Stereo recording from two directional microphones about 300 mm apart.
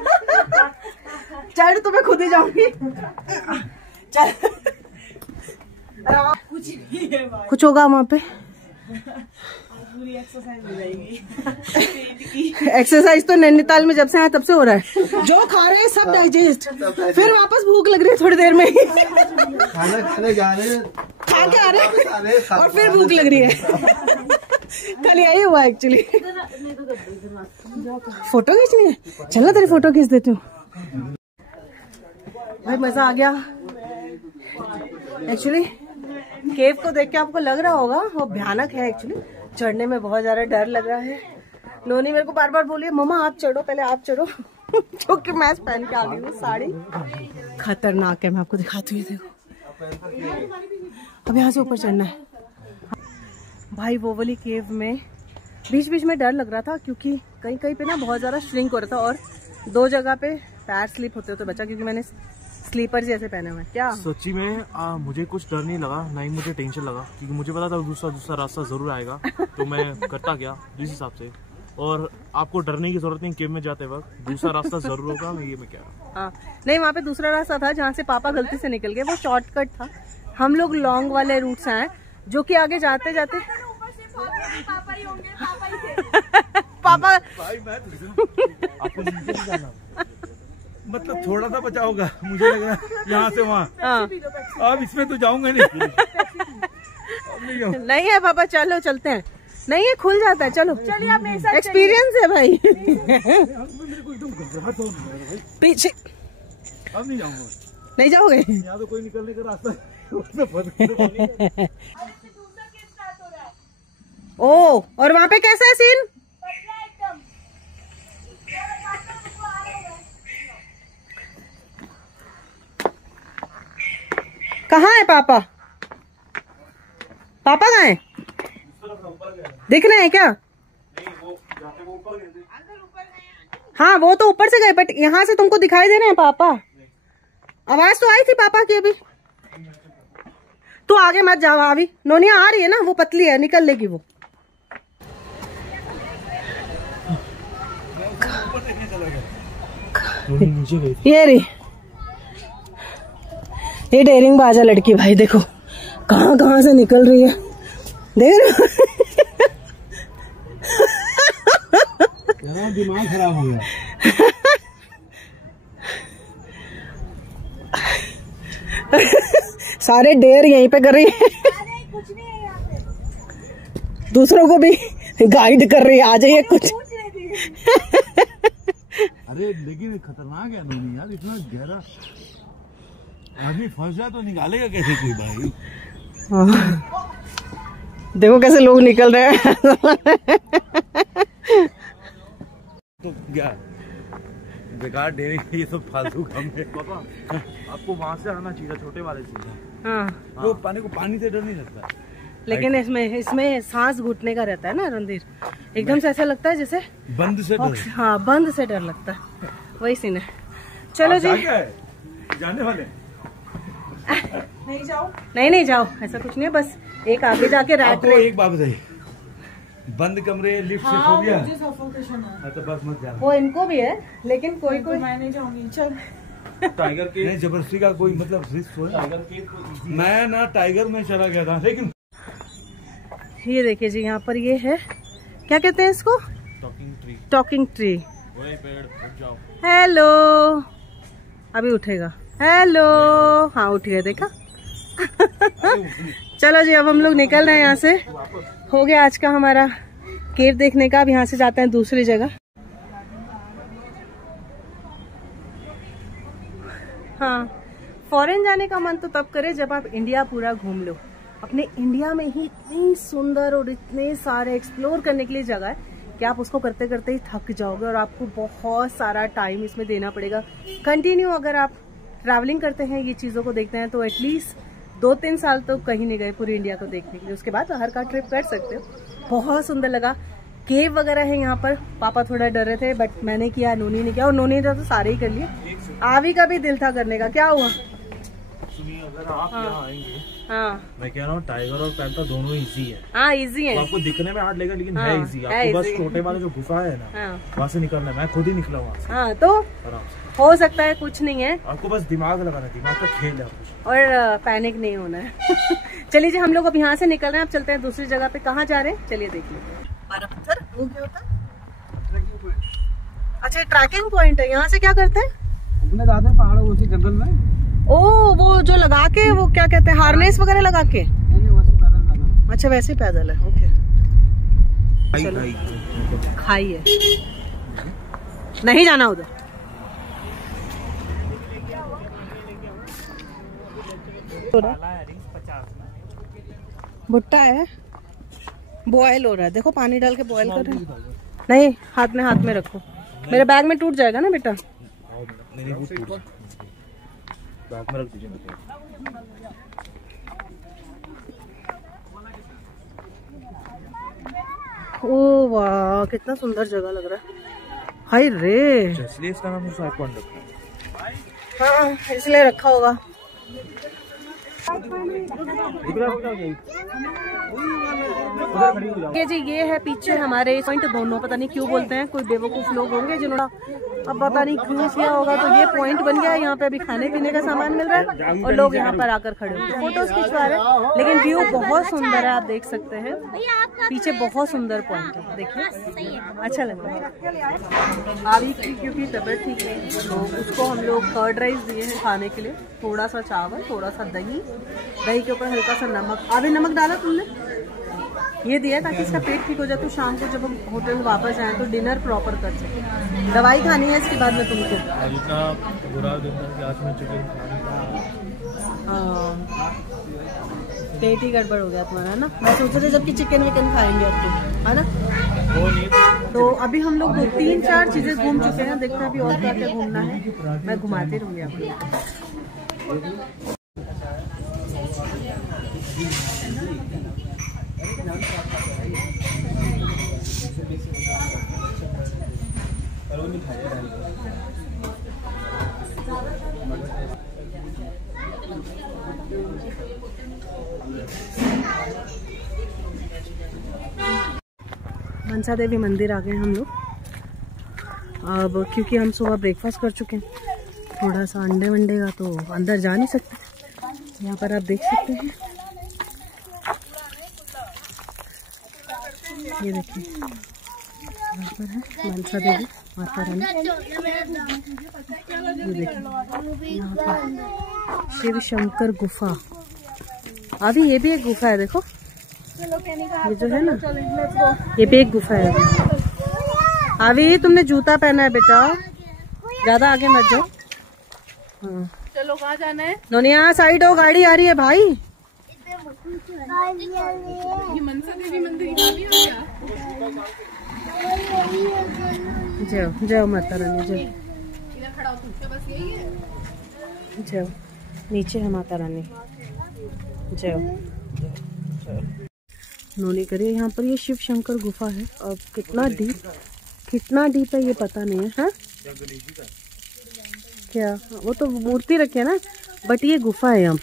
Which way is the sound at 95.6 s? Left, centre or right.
Centre.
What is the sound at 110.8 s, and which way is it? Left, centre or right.
Speech, centre.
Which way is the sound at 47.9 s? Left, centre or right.
Left.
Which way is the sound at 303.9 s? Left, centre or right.
Centre.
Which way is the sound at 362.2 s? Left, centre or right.
Centre.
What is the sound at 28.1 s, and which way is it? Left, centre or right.
Speech, centre.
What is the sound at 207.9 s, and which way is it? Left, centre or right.
Speech, centre.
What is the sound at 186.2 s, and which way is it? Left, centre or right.
A woman's voice, centre.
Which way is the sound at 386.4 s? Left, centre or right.
Centre.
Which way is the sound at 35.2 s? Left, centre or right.
Centre.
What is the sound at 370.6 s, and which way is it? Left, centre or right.
Speech, centre.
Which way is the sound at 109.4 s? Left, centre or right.
Right.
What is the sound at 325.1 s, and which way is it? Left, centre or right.
Speech, right.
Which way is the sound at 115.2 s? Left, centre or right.
Centre.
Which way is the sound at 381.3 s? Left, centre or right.
Centre.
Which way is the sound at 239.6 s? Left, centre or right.
Centre.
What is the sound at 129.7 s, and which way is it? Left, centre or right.
A woman's voice, centre.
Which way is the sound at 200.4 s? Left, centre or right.
Centre.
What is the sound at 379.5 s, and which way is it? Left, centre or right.
Speech, right.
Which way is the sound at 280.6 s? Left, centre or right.
Centre.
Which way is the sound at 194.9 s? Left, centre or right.
Centre.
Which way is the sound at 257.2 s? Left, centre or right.
Centre.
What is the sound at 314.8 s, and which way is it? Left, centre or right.
Speech, centre.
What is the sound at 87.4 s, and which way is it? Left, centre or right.
Speech, centre.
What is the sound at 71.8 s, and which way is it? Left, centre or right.
Speech, centre.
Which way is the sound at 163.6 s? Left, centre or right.
Centre.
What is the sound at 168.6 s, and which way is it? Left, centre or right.
Speech, centre.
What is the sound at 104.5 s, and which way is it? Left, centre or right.
Speech, right.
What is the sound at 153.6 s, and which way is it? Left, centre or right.
A woman's voice, centre.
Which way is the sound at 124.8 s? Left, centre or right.
Centre.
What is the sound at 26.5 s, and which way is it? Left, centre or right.
Chuckle, centre.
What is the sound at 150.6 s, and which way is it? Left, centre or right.
Speech, centre.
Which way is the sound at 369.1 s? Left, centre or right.
Centre.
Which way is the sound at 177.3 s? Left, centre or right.
Centre.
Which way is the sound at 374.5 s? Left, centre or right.
Right.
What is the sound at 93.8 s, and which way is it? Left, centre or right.
Speech, centre.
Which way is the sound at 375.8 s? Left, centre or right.
Centre.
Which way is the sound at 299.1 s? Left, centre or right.
Centre.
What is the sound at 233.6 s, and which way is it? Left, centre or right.
Speech, centre.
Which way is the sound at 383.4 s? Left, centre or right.
Right.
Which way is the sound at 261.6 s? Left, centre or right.
Centre.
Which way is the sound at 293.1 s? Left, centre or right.
Centre.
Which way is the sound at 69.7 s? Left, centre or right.
Centre.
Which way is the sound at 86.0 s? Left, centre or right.
Centre.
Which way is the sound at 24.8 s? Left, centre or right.
Centre.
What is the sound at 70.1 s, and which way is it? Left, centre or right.
Speech, centre.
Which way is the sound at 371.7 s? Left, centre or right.
Centre.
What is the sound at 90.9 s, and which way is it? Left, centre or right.
Speech, centre.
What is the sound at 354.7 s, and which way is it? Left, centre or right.
Speech, centre.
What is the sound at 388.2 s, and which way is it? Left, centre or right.
Speech, centre.